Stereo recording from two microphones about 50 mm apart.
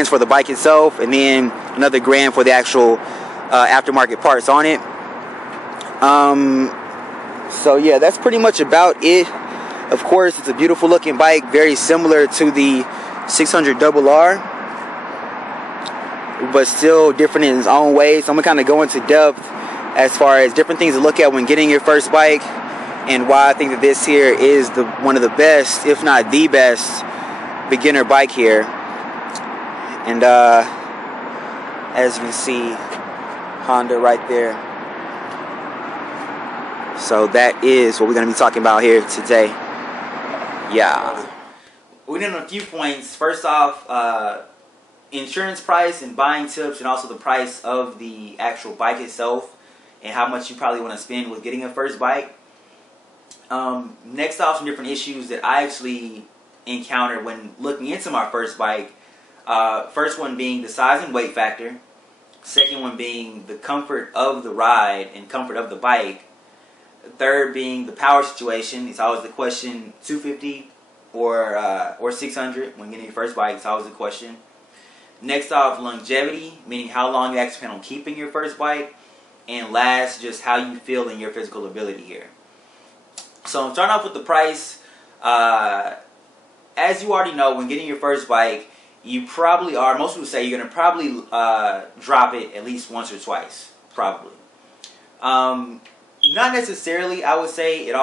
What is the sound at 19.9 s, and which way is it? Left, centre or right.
Speech, right.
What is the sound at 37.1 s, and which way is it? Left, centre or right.
Speech, centre.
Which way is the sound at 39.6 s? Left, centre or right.
Centre.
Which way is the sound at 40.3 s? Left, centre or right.
Right.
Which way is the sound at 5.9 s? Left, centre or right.
Centre.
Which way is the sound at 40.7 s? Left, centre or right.
Centre.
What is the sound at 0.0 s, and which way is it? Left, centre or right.
Speech, centre.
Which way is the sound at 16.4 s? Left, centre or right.
Right.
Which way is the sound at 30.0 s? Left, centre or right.
Centre.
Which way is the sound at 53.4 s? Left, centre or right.
Centre.